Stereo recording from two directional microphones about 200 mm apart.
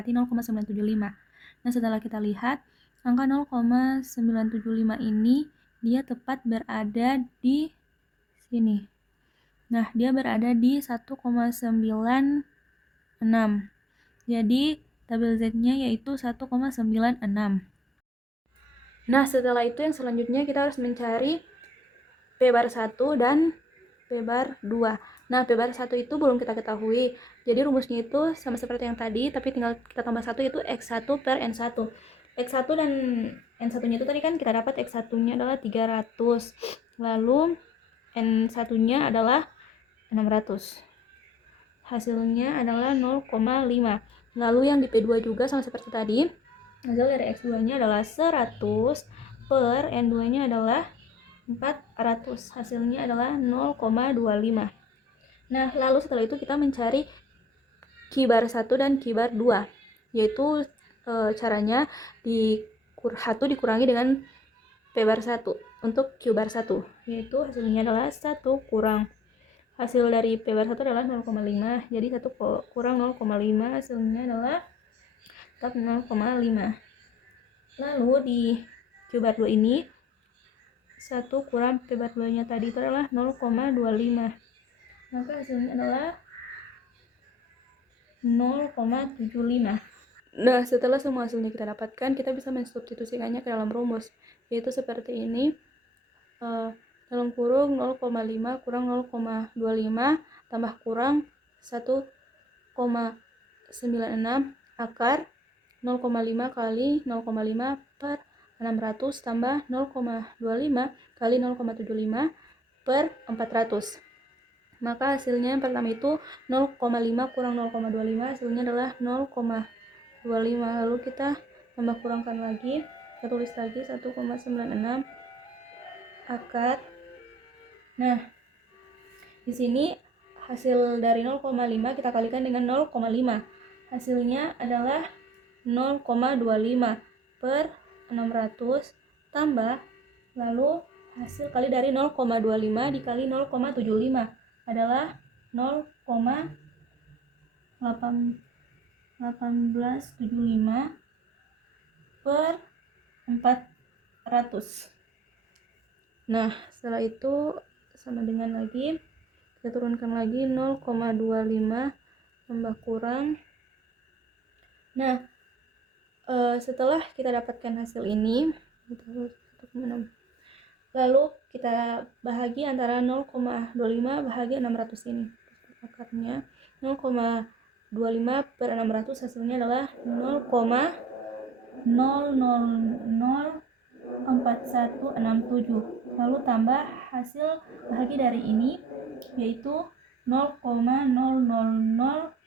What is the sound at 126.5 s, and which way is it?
A woman's voice, 30° right (ahead or behind).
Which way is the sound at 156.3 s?
25° right (ahead or behind).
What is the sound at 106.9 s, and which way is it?
A woman's voice, 20° right (ahead or behind).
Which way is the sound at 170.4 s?
35° right (ahead or behind).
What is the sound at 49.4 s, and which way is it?
A woman's voice, 30° left (ahead or behind).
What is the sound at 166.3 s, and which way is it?
Speech, 30° right (ahead or behind).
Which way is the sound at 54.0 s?
35° left (ahead or behind).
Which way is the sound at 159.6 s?
20° right (ahead or behind).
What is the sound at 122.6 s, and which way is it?
Speech, 35° right (ahead or behind).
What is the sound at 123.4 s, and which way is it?
A woman's voice, 20° right (ahead or behind).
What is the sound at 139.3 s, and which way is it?
A woman's voice, 30° right (ahead or behind).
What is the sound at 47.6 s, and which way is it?
Speech, 35° left (ahead or behind).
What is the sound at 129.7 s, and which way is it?
A woman's voice, 30° right (ahead or behind).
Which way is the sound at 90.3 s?
15° right (ahead or behind).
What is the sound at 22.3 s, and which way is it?
A woman's voice, 10° left (ahead or behind).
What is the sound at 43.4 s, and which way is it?
A woman's voice, 30° left (ahead or behind).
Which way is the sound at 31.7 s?
30° left (ahead or behind).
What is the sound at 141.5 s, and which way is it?
A woman's voice, 30° right (ahead or behind).